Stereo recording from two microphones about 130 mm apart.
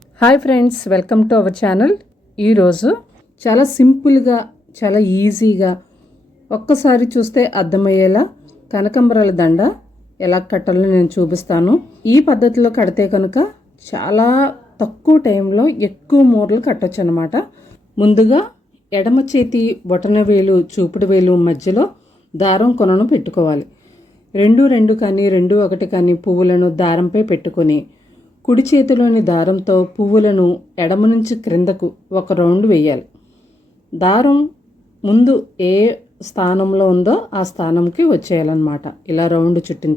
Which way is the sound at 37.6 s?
45° left (ahead or behind).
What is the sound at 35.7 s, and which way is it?
Speech, 30° left (ahead or behind).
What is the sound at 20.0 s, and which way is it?
Speech, 55° left (ahead or behind).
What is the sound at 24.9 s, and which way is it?
Speech, 30° left (ahead or behind).